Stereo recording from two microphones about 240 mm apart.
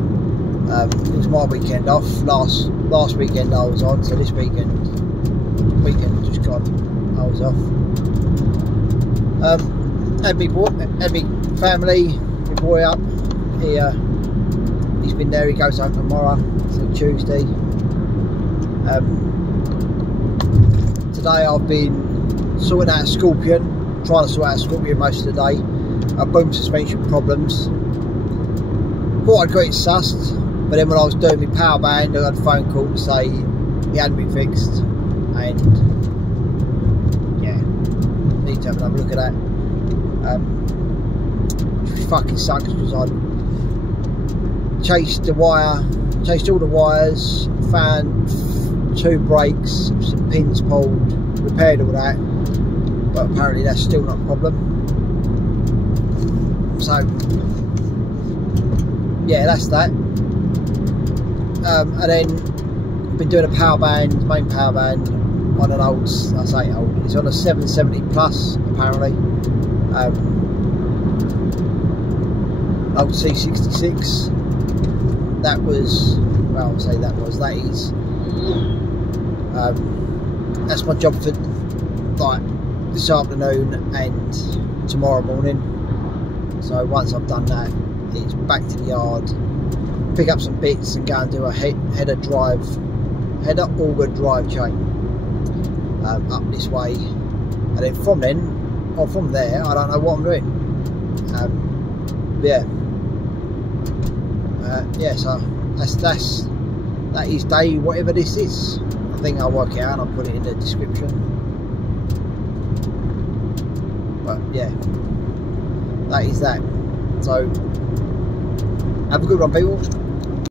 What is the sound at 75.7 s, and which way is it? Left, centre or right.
Speech, centre.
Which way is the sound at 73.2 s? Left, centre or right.
Centre.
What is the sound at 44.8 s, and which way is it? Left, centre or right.
Speech, centre.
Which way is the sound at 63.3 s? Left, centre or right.
Centre.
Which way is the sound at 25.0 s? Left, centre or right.
Centre.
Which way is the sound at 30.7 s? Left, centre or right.
Centre.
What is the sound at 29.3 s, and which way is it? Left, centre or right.
Speech, centre.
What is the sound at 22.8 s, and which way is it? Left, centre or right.
Speech, centre.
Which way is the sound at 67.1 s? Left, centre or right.
Centre.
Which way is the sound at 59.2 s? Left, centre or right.
Centre.